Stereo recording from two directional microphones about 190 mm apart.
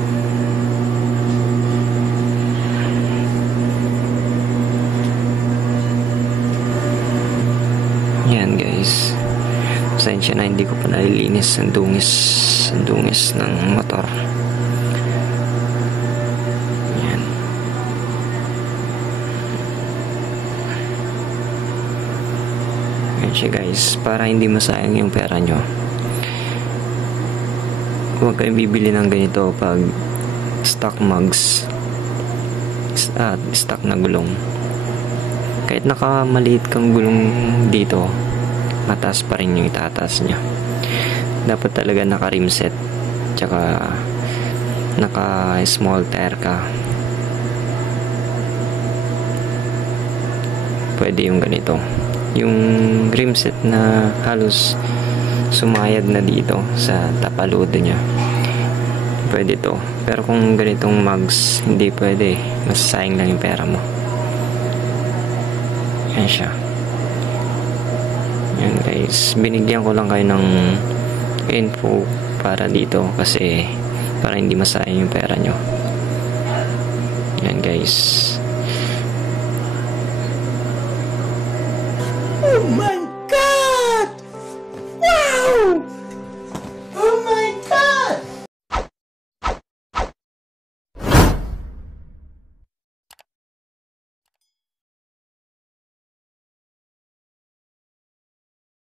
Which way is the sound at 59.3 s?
15° right (ahead or behind).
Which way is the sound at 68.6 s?
15° right (ahead or behind).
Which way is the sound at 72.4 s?
15° right (ahead or behind).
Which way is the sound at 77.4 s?
15° right (ahead or behind).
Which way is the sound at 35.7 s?
20° right (ahead or behind).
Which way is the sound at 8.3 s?
25° right (ahead or behind).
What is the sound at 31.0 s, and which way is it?
Speech, 15° right (ahead or behind).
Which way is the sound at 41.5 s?
25° right (ahead or behind).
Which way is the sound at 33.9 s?
25° right (ahead or behind).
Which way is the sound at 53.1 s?
20° right (ahead or behind).